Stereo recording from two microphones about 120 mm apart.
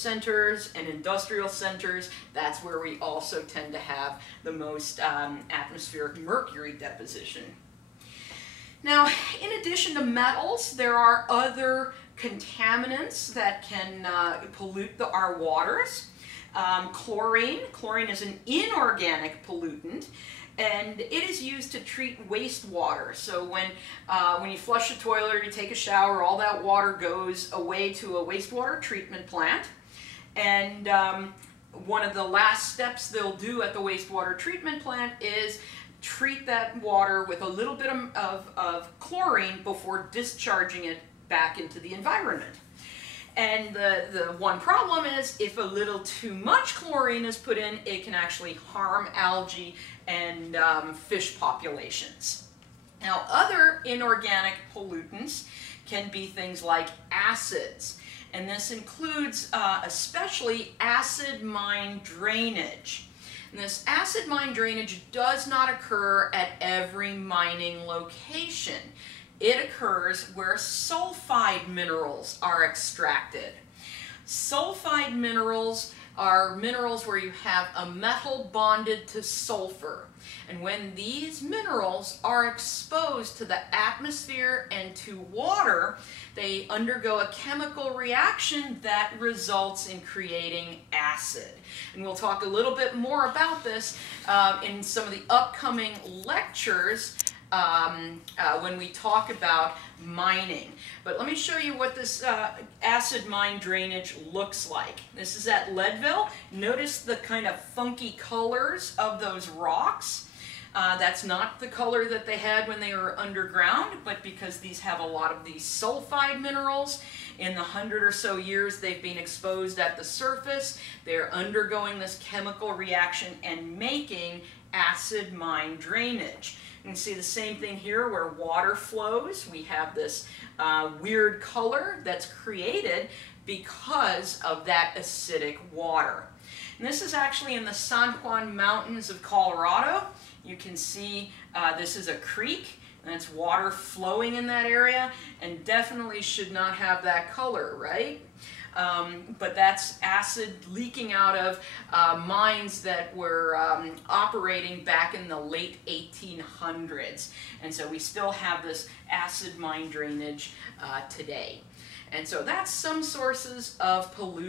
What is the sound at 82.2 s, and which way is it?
A woman's voice, 45° right (ahead or behind).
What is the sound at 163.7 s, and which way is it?
Speech, 40° right (ahead or behind).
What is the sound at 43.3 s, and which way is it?
A woman's voice, 45° right (ahead or behind).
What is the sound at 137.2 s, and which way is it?
Speech, 50° right (ahead or behind).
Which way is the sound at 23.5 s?
45° right (ahead or behind).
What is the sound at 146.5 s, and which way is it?
Speech, 40° right (ahead or behind).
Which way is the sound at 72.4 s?
45° right (ahead or behind).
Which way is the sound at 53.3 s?
40° right (ahead or behind).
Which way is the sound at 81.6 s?
30° right (ahead or behind).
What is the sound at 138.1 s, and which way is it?
Speech, 35° right (ahead or behind).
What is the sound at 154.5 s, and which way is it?
Speech, 50° right (ahead or behind).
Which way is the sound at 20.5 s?
45° right (ahead or behind).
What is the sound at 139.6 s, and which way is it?
Speech, 45° right (ahead or behind).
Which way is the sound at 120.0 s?
25° right (ahead or behind).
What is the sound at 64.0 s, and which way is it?
A woman's voice, 35° right (ahead or behind).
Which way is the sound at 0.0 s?
45° right (ahead or behind).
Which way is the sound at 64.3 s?
45° right (ahead or behind).